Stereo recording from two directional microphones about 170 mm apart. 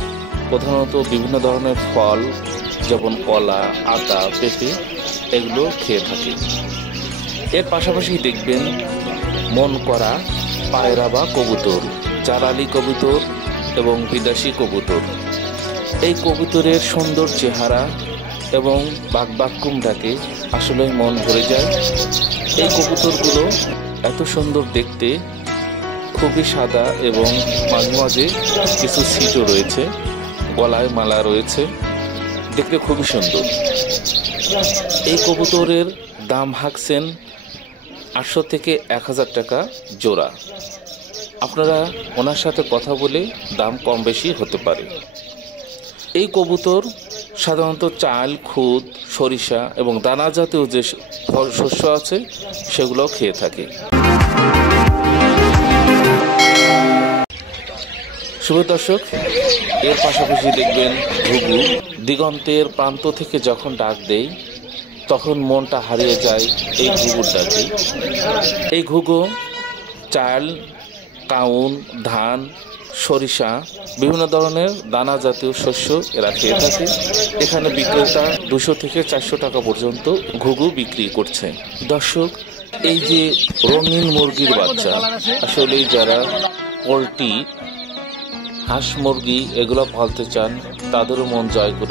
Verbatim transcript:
প্রধানত বিভিন্ন ধরনের ফল যেমন কলা, আতা, পেঁপে এগুলো খেয়ে থাকে। এর পাশাপাশি দেখবেন মন করা পায়রা বা কবুতর, চারালি কবুতর এবং বিদেশি কবুতর। এই কবুতরের সুন্দর চেহারা এবং বাকবাক্যমটাকে আসলে মন ভরে যায়। এই কবুতরগুলো এত সুন্দর দেখতে, খুবই সাদা এবং মাঝে মাঝে কিছু ছিটও রয়েছে, গলায় মালা রয়েছে, দেখতে খুবই সুন্দর। এই কবুতরের দাম হাঁকছেন আটশো থেকে এক হাজার টাকা জোড়া। আপনারা ওনার সাথে কথা বলে দাম কম বেশি হতে পারে। এই কবুতর সাধারণত চাল, খুদ, সরিষা এবং দানা জাতীয় যে শস্য আছে সেগুলোও খেয়ে থাকে। শুভ দর্শক, এর পাশাপাশি দেখবেন ঘুঘু দিগন্তের প্রান্ত থেকে যখন ডাক দেয় তখন মনটা হারিয়ে যায় এই ঘুঘুর ডাকে। এই ঘুঘু চাল, কাউন, ধান, সরিষা, বিভিন্ন ধরনের দানা জাতীয় শস্য এরা খেয়ে থাকে। এখানে বিক্রেতা দুশো থেকে চারশো টাকা পর্যন্ত ঘুঘু বিক্রি করছে। দর্শক, এই যে রঙিন মুরগির বাচ্চা, আসলে যারা পোলট্রি, হাঁস, মুরগি এগুলো পালতে চান তাদেরও মন জয় করে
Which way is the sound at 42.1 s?
35° right (ahead or behind).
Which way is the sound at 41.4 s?
45° right (ahead or behind).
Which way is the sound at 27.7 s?
50° right (ahead or behind).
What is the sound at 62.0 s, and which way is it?
Speech, 35° right (ahead or behind).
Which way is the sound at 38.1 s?
50° right (ahead or behind).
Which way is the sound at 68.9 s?
50° right (ahead or behind).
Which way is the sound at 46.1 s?
45° right (ahead or behind).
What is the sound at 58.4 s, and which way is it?
Speech, 50° right (ahead or behind).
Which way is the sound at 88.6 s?
35° right (ahead or behind).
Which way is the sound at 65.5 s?
25° right (ahead or behind).